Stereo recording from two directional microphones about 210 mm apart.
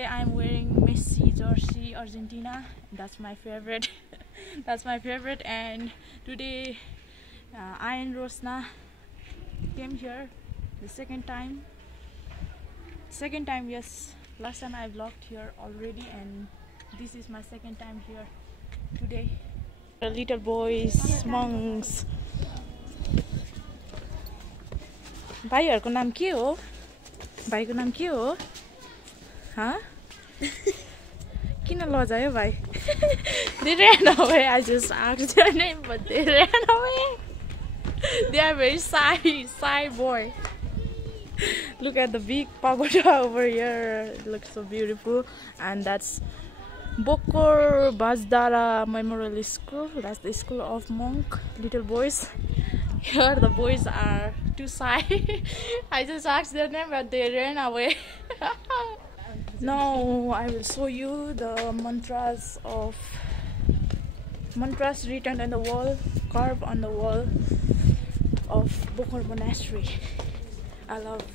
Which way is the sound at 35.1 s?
15° left (ahead or behind).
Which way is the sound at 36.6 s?
10° left (ahead or behind).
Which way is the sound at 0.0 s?
10° left (ahead or behind).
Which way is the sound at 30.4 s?
55° left (ahead or behind).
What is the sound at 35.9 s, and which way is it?
A woman's voice, 10° right (ahead or behind).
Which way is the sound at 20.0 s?
Centre (ahead or behind).